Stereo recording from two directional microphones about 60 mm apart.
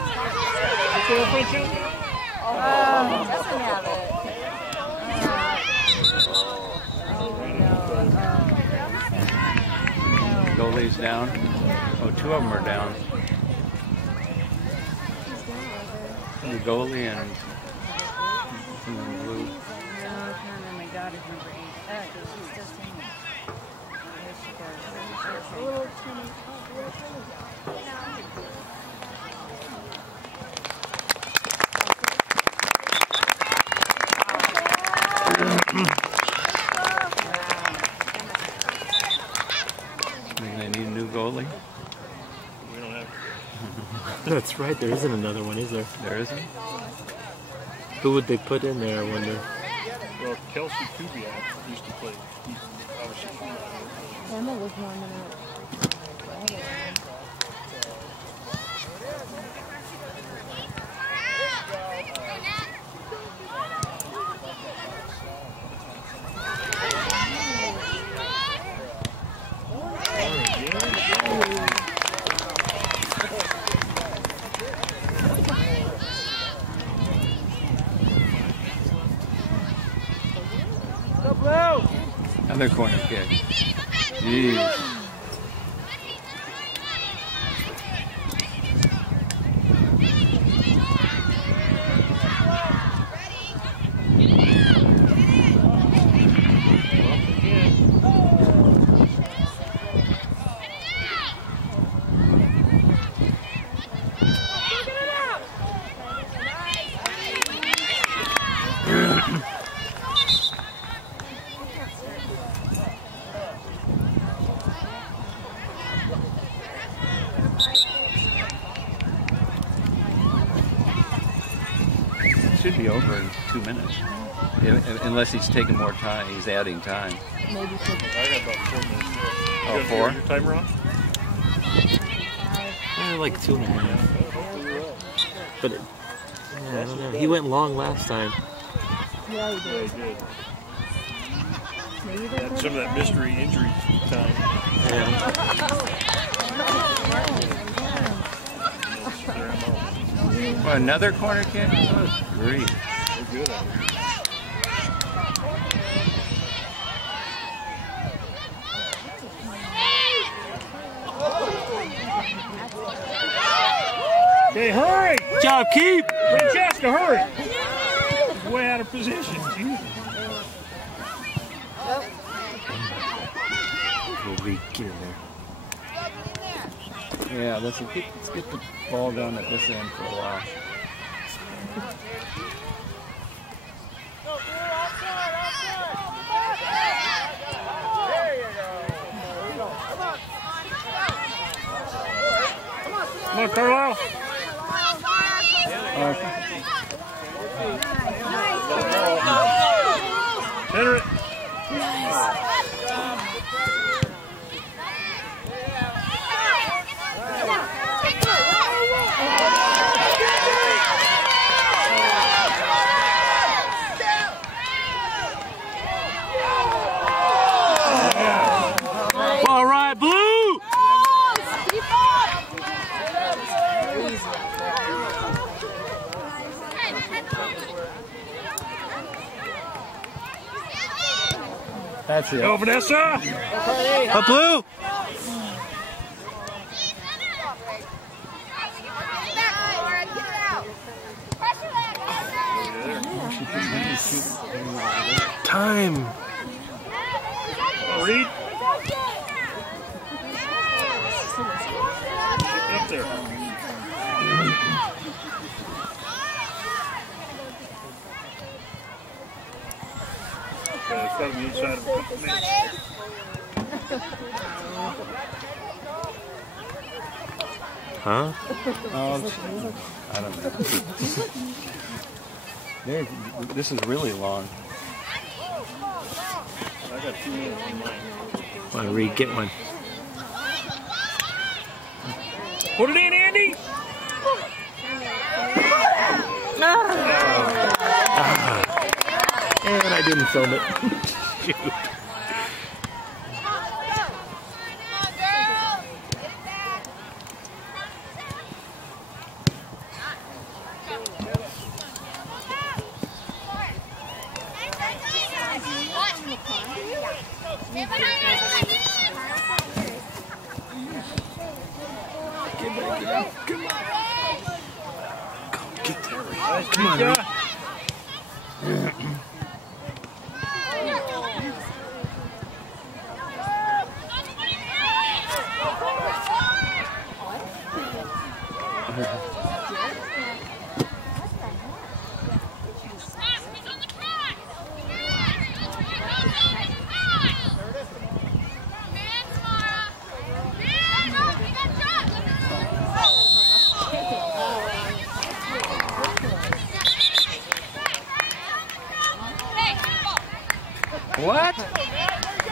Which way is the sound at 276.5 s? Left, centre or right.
Centre.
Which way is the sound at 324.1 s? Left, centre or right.
Right.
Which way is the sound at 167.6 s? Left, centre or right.
Left.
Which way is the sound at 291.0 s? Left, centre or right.
Left.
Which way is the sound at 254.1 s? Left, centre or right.
Right.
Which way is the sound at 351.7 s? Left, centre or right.
Centre.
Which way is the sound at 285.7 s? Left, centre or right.
Left.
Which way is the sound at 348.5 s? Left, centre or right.
Left.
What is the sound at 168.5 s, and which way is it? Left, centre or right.
Speech, centre.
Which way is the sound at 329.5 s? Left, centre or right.
Right.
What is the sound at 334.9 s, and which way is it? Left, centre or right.
Run, centre.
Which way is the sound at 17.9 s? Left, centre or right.
Left.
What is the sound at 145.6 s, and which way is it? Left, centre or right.
Run, right.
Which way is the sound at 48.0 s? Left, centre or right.
Right.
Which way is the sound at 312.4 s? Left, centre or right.
Right.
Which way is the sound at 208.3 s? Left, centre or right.
Right.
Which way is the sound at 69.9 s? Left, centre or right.
Centre.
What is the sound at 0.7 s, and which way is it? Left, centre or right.
Run, centre.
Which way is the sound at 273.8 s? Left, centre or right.
Left.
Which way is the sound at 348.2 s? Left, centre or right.
Right.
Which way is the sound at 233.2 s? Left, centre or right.
Left.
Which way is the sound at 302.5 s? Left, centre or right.
Right.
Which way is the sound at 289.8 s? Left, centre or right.
Centre.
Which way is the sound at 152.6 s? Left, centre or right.
Centre.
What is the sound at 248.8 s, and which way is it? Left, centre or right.
Run, centre.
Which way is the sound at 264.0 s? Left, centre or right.
Right.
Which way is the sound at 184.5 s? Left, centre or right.
Left.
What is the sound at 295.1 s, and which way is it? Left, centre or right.
Run, right.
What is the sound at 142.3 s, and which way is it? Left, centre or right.
Speech, centre.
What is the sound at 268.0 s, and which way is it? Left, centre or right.
Speech, centre.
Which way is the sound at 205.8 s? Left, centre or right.
Right.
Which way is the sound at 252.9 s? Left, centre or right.
Right.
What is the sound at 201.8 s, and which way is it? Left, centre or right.
Run, right.